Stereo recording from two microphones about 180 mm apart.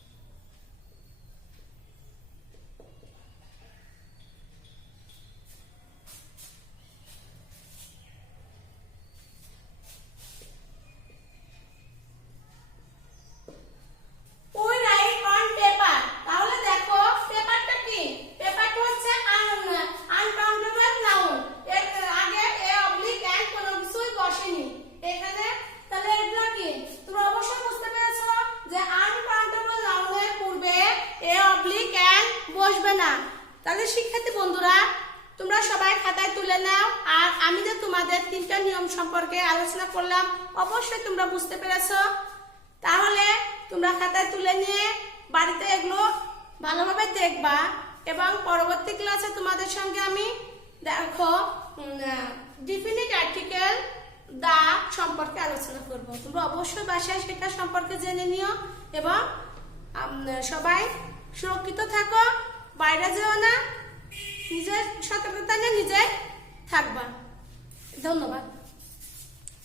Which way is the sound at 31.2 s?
10° left (ahead or behind).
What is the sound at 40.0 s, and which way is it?
A woman's voice, centre (ahead or behind).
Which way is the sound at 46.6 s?
Centre (ahead or behind).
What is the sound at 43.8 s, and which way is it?
A woman's voice, centre (ahead or behind).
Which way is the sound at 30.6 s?
20° left (ahead or behind).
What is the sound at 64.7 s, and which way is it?
A woman's voice, centre (ahead or behind).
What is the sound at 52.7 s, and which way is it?
A woman's voice, centre (ahead or behind).